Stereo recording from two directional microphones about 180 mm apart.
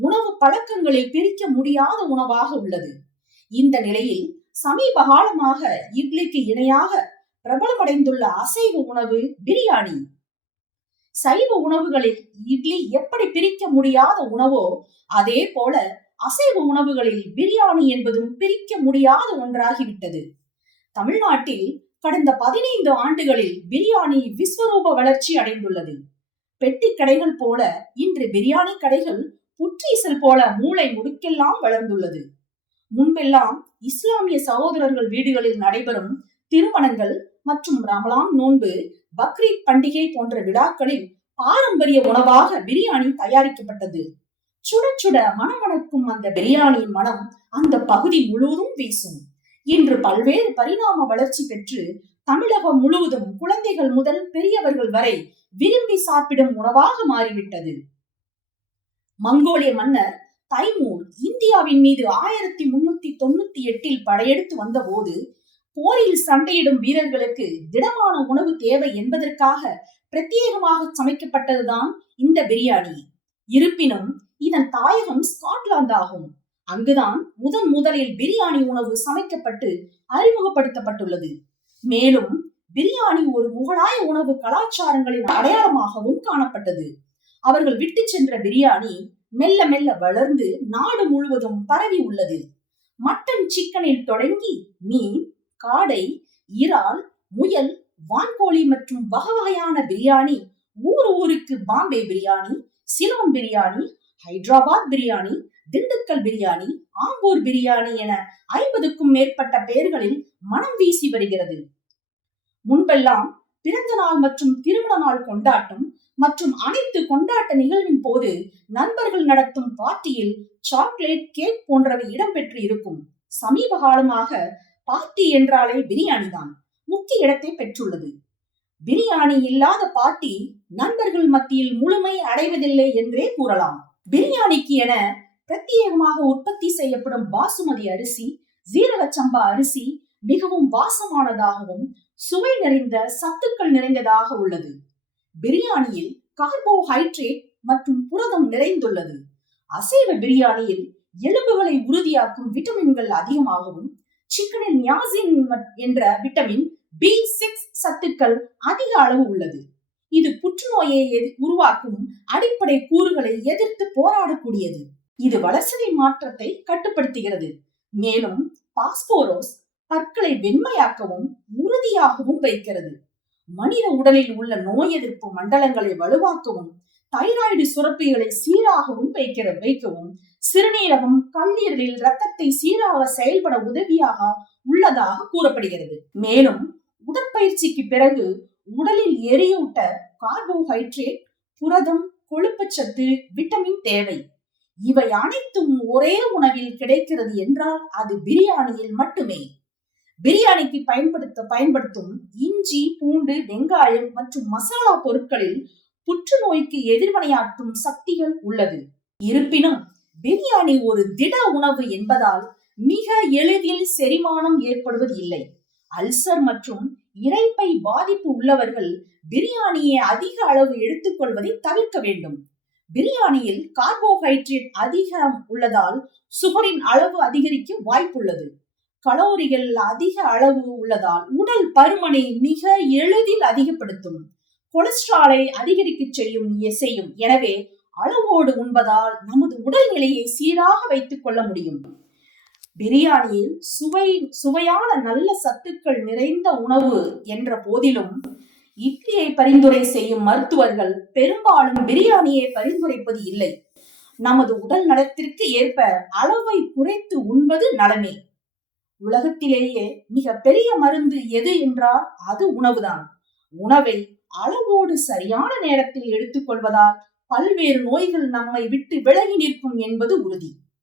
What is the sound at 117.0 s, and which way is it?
A woman's voice, 30° right (ahead or behind).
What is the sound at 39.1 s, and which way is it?
A woman's voice, 40° right (ahead or behind).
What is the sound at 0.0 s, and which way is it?
A woman's voice, 35° right (ahead or behind).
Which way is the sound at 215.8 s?
35° right (ahead or behind).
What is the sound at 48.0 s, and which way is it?
A woman's voice, 35° right (ahead or behind).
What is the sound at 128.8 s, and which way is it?
A woman's voice, 30° right (ahead or behind).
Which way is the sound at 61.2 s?
35° right (ahead or behind).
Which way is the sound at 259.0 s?
30° right (ahead or behind).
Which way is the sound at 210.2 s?
30° right (ahead or behind).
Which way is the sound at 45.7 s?
35° right (ahead or behind).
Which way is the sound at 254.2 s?
30° right (ahead or behind).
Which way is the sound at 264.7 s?
30° right (ahead or behind).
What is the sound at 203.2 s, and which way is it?
Speech, 25° right (ahead or behind).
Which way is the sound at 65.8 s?
30° right (ahead or behind).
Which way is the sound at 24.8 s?
40° right (ahead or behind).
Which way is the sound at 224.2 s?
35° right (ahead or behind).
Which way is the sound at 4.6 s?
40° right (ahead or behind).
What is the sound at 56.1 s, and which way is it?
A woman's voice, 35° right (ahead or behind).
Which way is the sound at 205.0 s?
25° right (ahead or behind).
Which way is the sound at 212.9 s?
35° right (ahead or behind).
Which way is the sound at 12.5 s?
40° right (ahead or behind).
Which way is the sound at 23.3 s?
35° right (ahead or behind).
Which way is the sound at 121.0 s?
30° right (ahead or behind).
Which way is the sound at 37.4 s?
40° right (ahead or behind).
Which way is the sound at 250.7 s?
30° right (ahead or behind).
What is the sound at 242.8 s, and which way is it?
A woman's voice, 45° right (ahead or behind).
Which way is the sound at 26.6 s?
40° right (ahead or behind).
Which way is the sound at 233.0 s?
40° right (ahead or behind).